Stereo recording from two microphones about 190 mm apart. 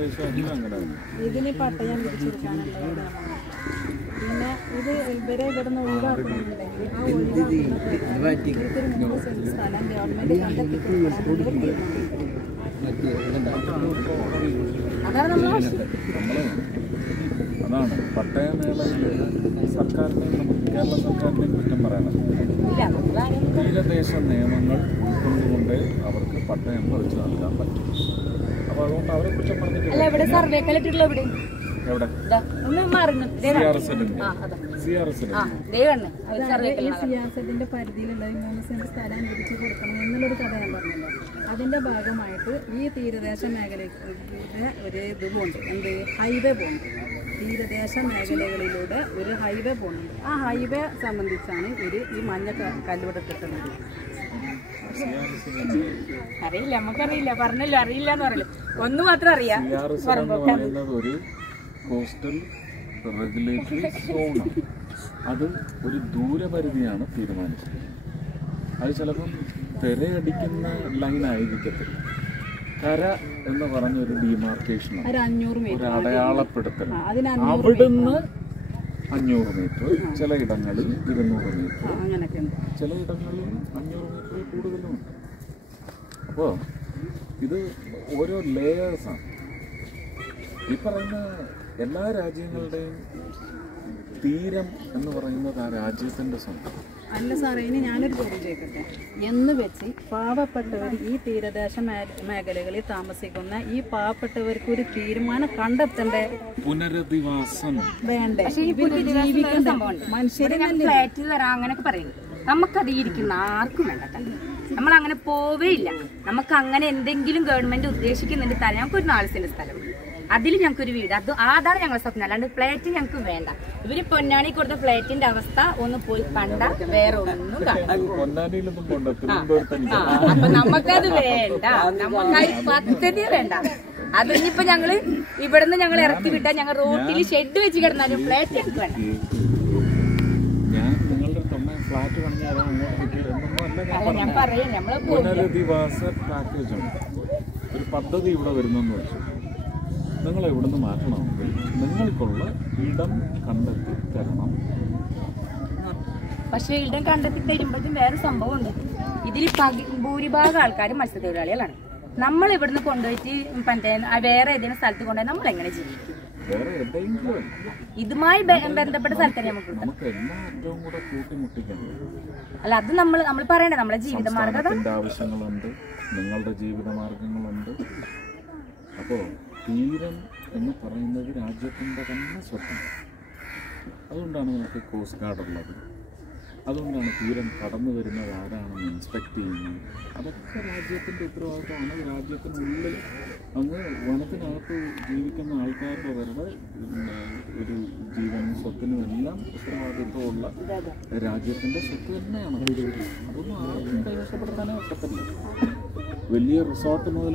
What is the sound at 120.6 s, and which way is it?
A woman's voice, centre (ahead or behind).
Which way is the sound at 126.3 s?
20° left (ahead or behind).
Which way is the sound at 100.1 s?
10° right (ahead or behind).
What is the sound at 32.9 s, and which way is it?
Speech, 10° left (ahead or behind).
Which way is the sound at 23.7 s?
35° right (ahead or behind).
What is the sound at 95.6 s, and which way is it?
Speech, 15° right (ahead or behind).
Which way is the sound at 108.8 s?
60° left (ahead or behind).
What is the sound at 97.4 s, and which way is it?
Speech, 50° left (ahead or behind).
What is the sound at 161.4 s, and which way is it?
A woman's voice, 15° left (ahead or behind).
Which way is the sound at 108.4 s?
15° left (ahead or behind).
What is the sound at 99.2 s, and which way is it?
Speech, 50° left (ahead or behind).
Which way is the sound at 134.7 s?
10° left (ahead or behind).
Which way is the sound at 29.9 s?
25° left (ahead or behind).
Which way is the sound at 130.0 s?
25° left (ahead or behind).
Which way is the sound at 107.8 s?
35° left (ahead or behind).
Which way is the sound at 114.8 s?
5° right (ahead or behind).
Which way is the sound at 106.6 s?
80° right.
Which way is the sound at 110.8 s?
15° left (ahead or behind).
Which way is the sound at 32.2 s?
20° left (ahead or behind).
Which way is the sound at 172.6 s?
20° left (ahead or behind).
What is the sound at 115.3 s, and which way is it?
A woman's voice, centre (ahead or behind).